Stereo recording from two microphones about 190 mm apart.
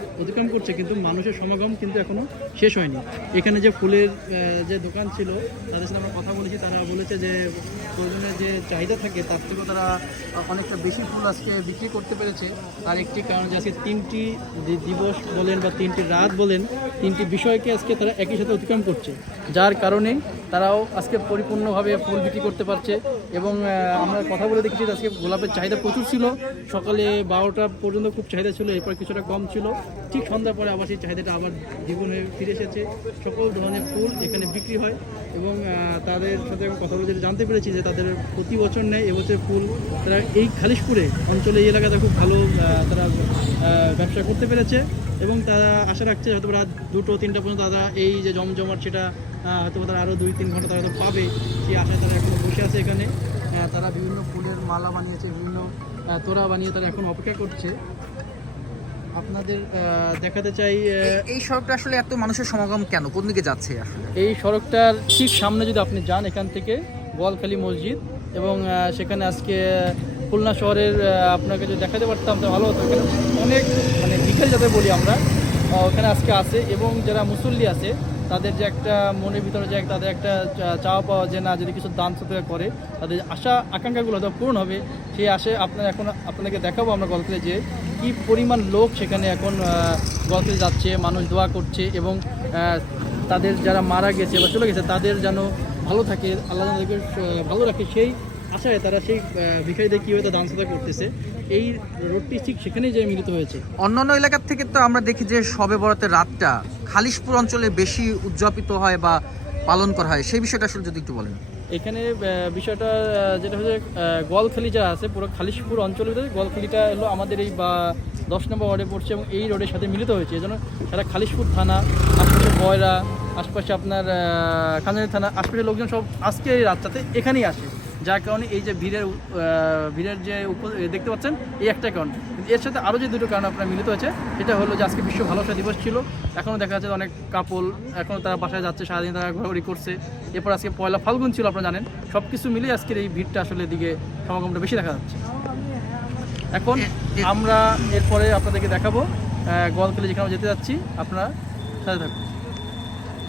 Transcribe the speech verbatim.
অতিক্রম করছে, কিন্তু মানুষের সমাগম কিন্তু এখনও শেষ হয়নি। এখানে যে ফুলের যে দোকান ছিল তাদের সাথে আমরা কথা বলেছি, তারা বলেছে যে প্রয়োজনের যে চাহিদা থাকে তার থেকেও তারা অনেকটা বেশি ফুল আজকে বিক্রি করতে পেরেছে। তার একটি কারণ যে আজকে তিনটি দিবস বলেন বা তিনটি রাত বলেন, তিনটি বিষয়কে আজকে তারা একই সাথে অতিক্রম করছে, যার কারণে তারাও আজকে পরিপূর্ণভাবে ফুল বিক্রি করতে পারছে। এবং আমরা কথা বলে দেখেছি আজকে গোলাপের চাহিদা প্রচুর ছিল, সকালে বারোটা পর্যন্ত খুব চাহিদা ছিল, এরপর কিছুটা কম ছিল, ঠিক সন্ধ্যার পরে আবার সেই চাহিদাটা আবার দ্বিগুণ হয়ে ফিরে এসেছে। সকল ধরনের ফুল এখানে বিক্রি হয় এবং তাদের সাথে কথা বলে জানতে পেরেছি যে তাদের প্রতি বছর নেয়, এবছর ফুল তারা এই খালিশপুরে অঞ্চলে এই এলাকাতে খুব ভালো তারা ব্যবসা করতে পেরেছে এবং তারা আশা রাখছে হয়তো রাত দুটো তিনটা পর্যন্ত তারা এই যে জমজমাট সেটা হয়তো তারা আরও দুই তিন ঘন্টা তারা তো পাবে, সেই আশায় তারা এখন বসে আছে এখানে। তারা বিভিন্ন ফুলের মালা বানিয়েছে, বিভিন্ন তোড়া বানিয়ে তারা এখন অপেক্ষা করছে। আপনাদের দেখাতে চাই এই সড়কটা আসলে এত মানুষের সমাগম কেন, কোন দিকে যাচ্ছে আসলে? এই সড়কটার ঠিক সামনে যদি আপনি যান এখান থেকে বোয়ালখালী মসজিদ, এবং সেখানে আজকে খুলনা শহরের আপনাকে যদি দেখাতে পারতাম তো ভালো হতো। এখানে অনেক মানে বিকেল যাতে বলি আমরা ওখানে আজকে আছে, এবং যারা মুসল্লি আছে তাদের যে একটা মনের ভিতরে যে তাদের একটা চাওয়া পাওয়া যে না যদি কিছু দান সত্যি করে তাদের আশা আকাঙ্ক্ষাগুলো হয়তো পূরণ হবে, সেই আশায় আপনারা এখন আপনাদেরকে দেখাবো আমরা গল্পে যে কী পরিমাণ লোক সেখানে এখন গল্পে যাচ্ছে, মানুষ দোয়া করছে এবং তাদের যারা মারা গেছে বা চলে গেছে তাদের যেন ভালো থাকে, আল্লাহ তাদেরকে ভালো রাখে, সেই আশায় তারা সেই ভিখারিদের কীভাবে দান সদা করতেছে। এই রোডটি ঠিক সেখানেই যে মিলিত হয়েছে। অন্যান্য এলাকার থেকে তো আমরা দেখি যে শবে বরাতের রাতটা খালিশপুর অঞ্চলে বেশি উদযাপিত হয় বা পালন করা হয়, সেই বিষয়টা আসলে যদি একটু বলেন। এখানে বিষয়টা যেটা হচ্ছে গোয়ালখালী যা আছে পুরো খালিশপুর অঞ্চলের গোয়ালখালীটা হলো আমাদের এই বা দশ নম্বর ওয়ার্ডে পড়ছে এবং এই রোডের সাথে মিলিত হয়েছে, এই জন্য সারা খালিশপুর থানা আশপাশে বয়রা আশপাশে আপনার কাঞ্জানি থানা আশপাশের লোকজন সব আজকে এই রাতটাতে এখানেই আসে, যার কারণে এই যে ভিড়ের ভিড়ের যে দেখতে পাচ্ছেন এই একটা কারণ। কিন্তু এর সাথে আরও যে দুটো কারণ আপনার মিলিত হয়েছে, সেটা হলো যে আজকে বিশ্ব ভালোবাসা দিবস ছিল, এখনও দেখা যাচ্ছে অনেক কাপল এখনও তারা বাসায় যাচ্ছে, সারাদিন তারা ঘোরাঘুরি করছে। এরপর আজকে পয়লা ফাল্গুন ছিল আপনারা জানেন, সব কিছু মিলিয়ে আজকের এই ভিড়টা আসলে দিকে সমাগমটা বেশি দেখা যাচ্ছে। এখন আমরা এরপরে আপনাদেরকে দেখাবো গোয়ালখালী যেখানে যেতে যাচ্ছি, আপনারা সাথে থাকুন।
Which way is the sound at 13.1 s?
35° right (ahead or behind).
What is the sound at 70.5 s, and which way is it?
Speech, 5° left (ahead or behind).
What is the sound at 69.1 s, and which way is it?
Speech, 45° left (ahead or behind).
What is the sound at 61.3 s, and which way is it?
Speech, 5° left (ahead or behind).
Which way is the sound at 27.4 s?
35° right (ahead or behind).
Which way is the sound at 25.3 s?
20° right (ahead or behind).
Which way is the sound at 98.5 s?
45° right (ahead or behind).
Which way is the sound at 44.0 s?
40° right (ahead or behind).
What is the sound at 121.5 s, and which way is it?
Speech, 5° left (ahead or behind).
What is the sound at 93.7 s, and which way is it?
Speech, 15° right (ahead or behind).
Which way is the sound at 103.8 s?
5° left (ahead or behind).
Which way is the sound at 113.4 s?
40° left (ahead or behind).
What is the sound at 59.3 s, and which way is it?
Speech, 30° right (ahead or behind).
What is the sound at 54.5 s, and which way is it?
Speech, 20° right (ahead or behind).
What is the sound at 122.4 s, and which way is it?
Speech, centre (ahead or behind).